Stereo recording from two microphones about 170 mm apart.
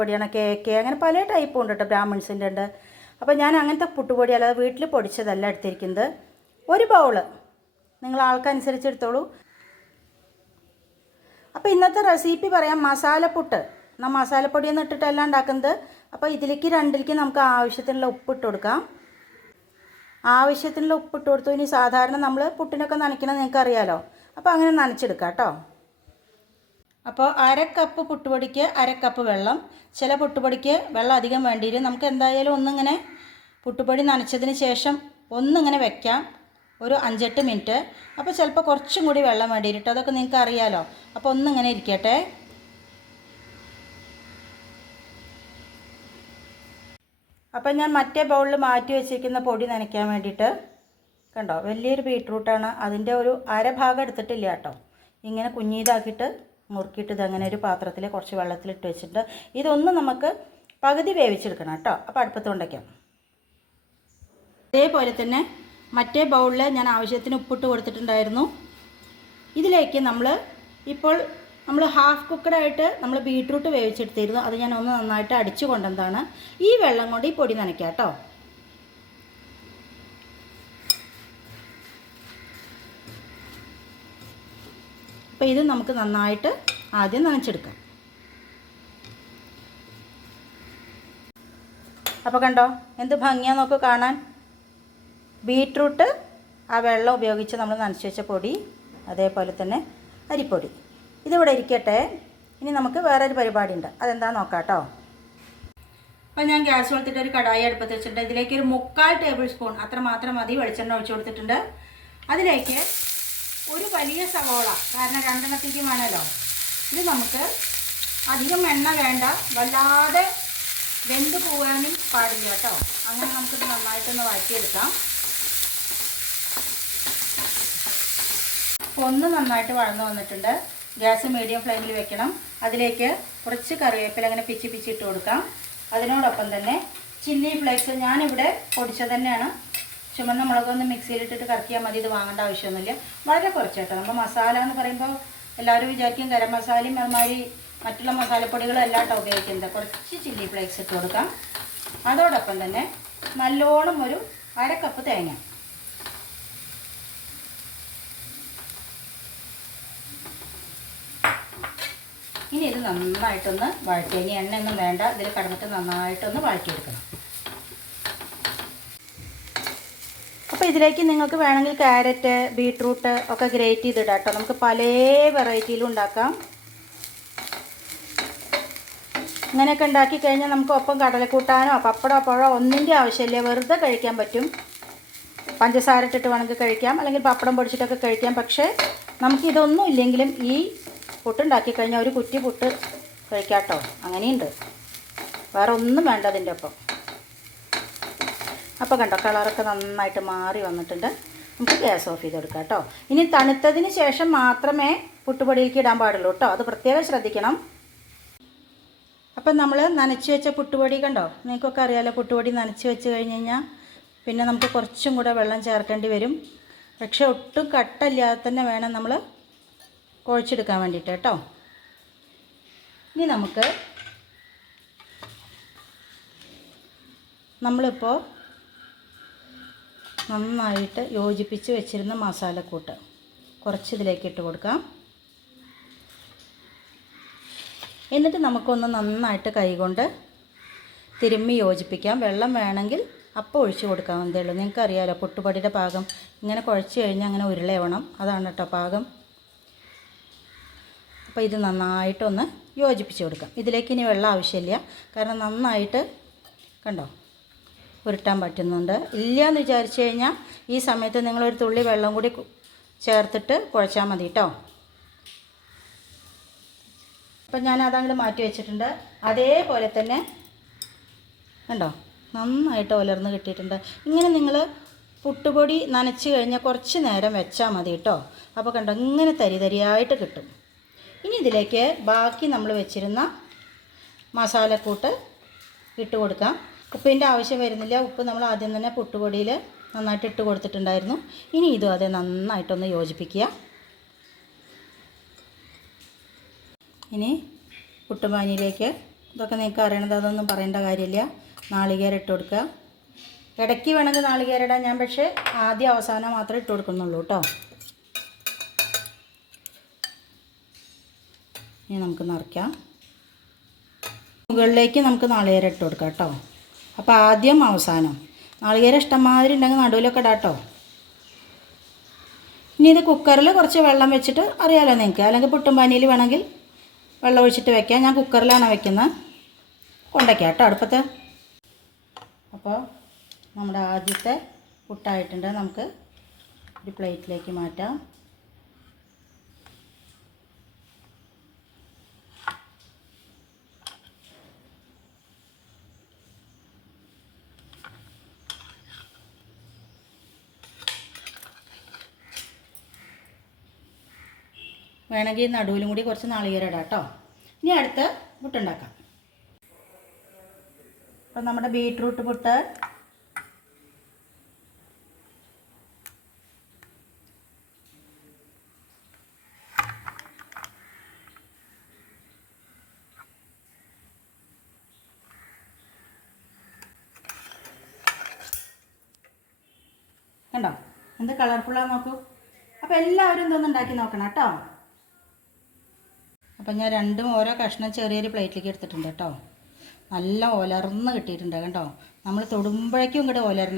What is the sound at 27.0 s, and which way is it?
A woman's voice, 35° left (ahead or behind).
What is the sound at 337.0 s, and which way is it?
Speech, 60° left (ahead or behind).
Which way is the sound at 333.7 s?
70° left (ahead or behind).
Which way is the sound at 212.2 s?
25° left (ahead or behind).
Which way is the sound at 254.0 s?
35° left (ahead or behind).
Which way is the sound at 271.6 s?
35° left (ahead or behind).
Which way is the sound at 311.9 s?
50° left (ahead or behind).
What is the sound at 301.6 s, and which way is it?
Speech, 50° left (ahead or behind).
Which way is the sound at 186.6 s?
10° left (ahead or behind).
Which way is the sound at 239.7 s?
30° left (ahead or behind).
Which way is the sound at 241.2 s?
10° left (ahead or behind).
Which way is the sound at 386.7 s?
45° left (ahead or behind).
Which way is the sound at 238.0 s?
40° left (ahead or behind).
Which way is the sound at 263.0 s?
35° left (ahead or behind).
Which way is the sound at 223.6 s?
45° left (ahead or behind).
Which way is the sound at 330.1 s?
55° left (ahead or behind).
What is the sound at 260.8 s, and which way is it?
A woman's voice, 35° left (ahead or behind).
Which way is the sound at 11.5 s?
15° left (ahead or behind).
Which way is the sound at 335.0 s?
60° left (ahead or behind).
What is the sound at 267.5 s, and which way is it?
A woman's voice, 45° left (ahead or behind).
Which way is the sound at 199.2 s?
5° left (ahead or behind).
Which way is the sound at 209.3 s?
40° left (ahead or behind).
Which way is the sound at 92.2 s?
10° left (ahead or behind).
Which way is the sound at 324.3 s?
55° left (ahead or behind).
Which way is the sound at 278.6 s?
40° left (ahead or behind).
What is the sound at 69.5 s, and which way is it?
A woman's voice, 35° left (ahead or behind).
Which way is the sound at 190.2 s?
15° left (ahead or behind).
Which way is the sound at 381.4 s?
55° left (ahead or behind).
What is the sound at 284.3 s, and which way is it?
A woman's voice, 40° left (ahead or behind).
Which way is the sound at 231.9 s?
40° left (ahead or behind).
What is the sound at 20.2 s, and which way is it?
A woman's voice, 15° left (ahead or behind).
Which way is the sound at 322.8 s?
55° left (ahead or behind).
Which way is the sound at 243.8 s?
40° left (ahead or behind).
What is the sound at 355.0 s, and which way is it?
A woman's voice, 55° left (ahead or behind).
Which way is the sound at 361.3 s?
50° left (ahead or behind).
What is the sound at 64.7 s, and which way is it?
A woman's voice, 35° left (ahead or behind).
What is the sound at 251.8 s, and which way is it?
Cutlery, 35° left (ahead or behind).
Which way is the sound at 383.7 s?
35° left (ahead or behind).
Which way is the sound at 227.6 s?
40° left (ahead or behind).